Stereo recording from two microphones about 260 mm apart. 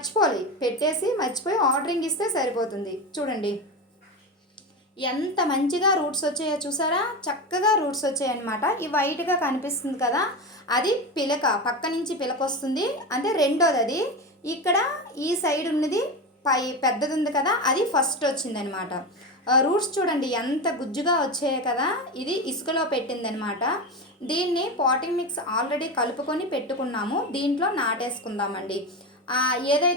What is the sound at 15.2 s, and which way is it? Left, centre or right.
A woman's voice, centre.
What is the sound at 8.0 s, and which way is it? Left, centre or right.
A woman's voice, centre.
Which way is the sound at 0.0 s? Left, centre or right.
Centre.